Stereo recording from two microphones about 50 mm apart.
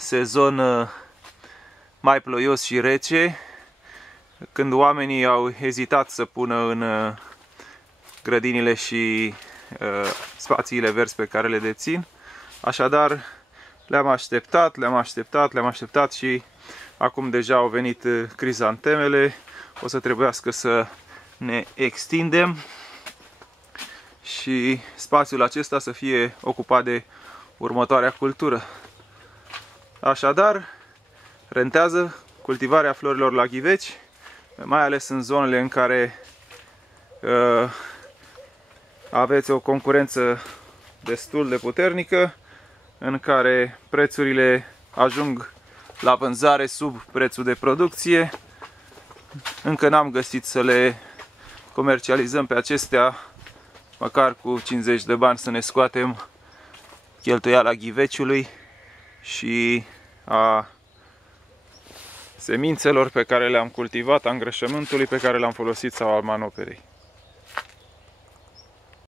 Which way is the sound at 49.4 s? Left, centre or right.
Centre.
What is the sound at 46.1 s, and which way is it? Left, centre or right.
Speech, centre.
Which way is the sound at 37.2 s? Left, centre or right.
Centre.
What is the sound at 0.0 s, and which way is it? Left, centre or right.
Speech, centre.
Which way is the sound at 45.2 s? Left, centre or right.
Centre.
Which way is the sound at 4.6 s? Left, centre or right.
Centre.